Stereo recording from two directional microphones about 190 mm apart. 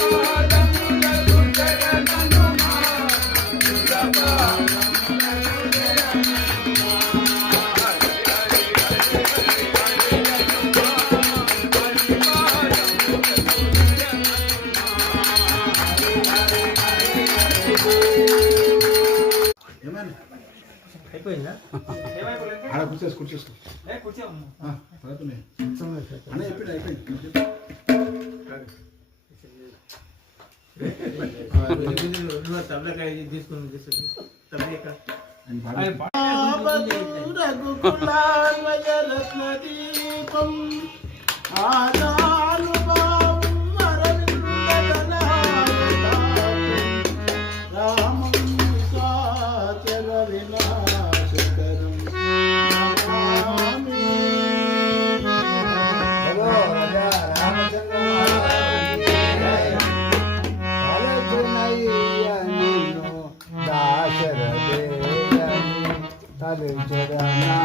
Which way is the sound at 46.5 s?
5° right (ahead or behind).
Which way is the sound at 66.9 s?
35° right (ahead or behind).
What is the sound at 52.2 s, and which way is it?
Music, centre (ahead or behind).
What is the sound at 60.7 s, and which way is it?
Music, 15° right (ahead or behind).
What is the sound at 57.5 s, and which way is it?
Accordion, 10° right (ahead or behind).